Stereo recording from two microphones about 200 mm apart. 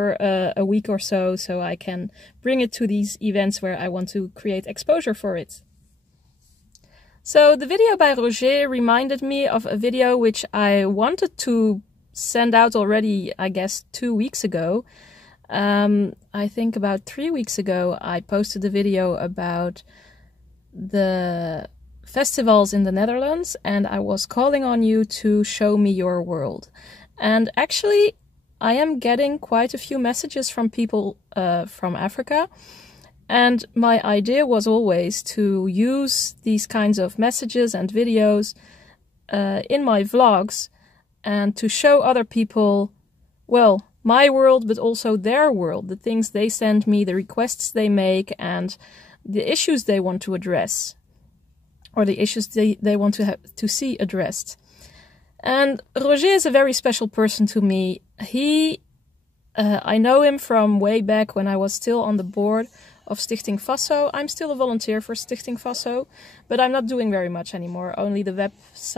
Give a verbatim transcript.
for uh, a week or so, so I can bring it to these events where I want to create exposure for it. So the video by Roger reminded me of a video which I wanted to send out already, I guess, two weeks ago. Um, I think about three weeks ago I posted a video about the festivals in the Netherlands, and I was calling on you to show me your world. And actually I am getting quite a few messages from people uh, from Africa. And my idea was always to use these kinds of messages and videos uh, in my vlogs and to show other people, well, my world, but also their world, the things they send me, the requests they make, and the issues they want to address, or the issues they, they want to have to see addressed. And Roger is a very special person to me. He, uh, I know him from way back when I was still on the board of Stichting Faso. I'm still a volunteer for Stichting Faso, but I'm not doing very much anymore, only the website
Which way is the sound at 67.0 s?
45° left (ahead or behind).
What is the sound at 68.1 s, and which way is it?
Speech, centre (ahead or behind).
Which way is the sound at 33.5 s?
Centre (ahead or behind).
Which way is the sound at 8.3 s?
Centre (ahead or behind).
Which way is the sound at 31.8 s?
45° left (ahead or behind).